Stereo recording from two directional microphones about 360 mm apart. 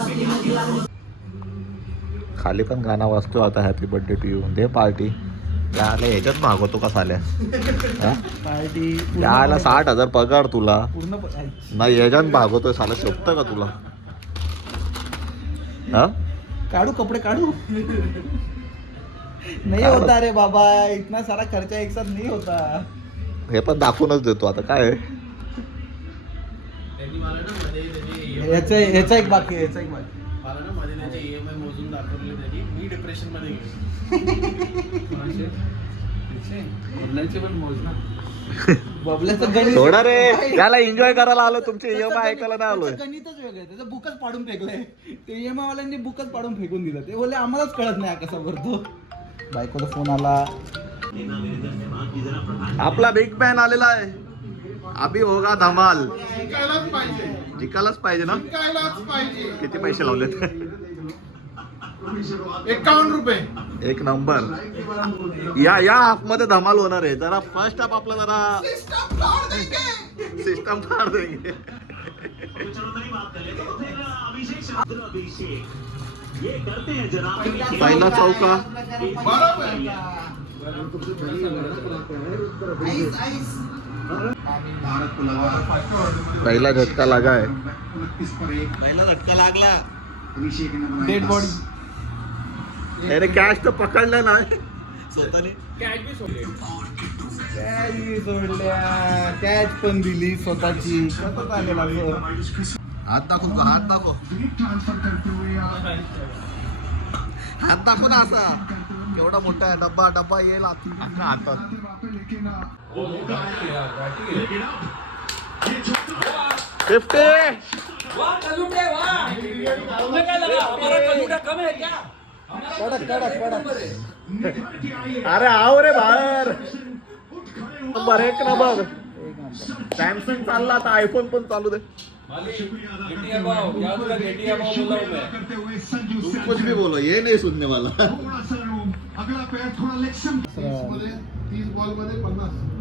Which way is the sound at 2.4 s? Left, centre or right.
Centre.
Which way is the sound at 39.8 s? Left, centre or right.
Centre.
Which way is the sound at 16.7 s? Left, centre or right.
Left.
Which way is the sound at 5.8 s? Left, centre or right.
Right.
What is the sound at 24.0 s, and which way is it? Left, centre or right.
A man's voice, centre.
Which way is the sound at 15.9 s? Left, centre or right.
Centre.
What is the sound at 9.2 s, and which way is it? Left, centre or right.
Speech, centre.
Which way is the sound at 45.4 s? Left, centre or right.
Left.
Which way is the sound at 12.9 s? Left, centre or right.
Centre.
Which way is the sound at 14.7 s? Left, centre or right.
Centre.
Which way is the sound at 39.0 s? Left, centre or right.
Left.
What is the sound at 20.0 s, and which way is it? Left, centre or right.
A man's voice, left.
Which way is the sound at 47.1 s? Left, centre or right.
Left.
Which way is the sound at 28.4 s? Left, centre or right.
Left.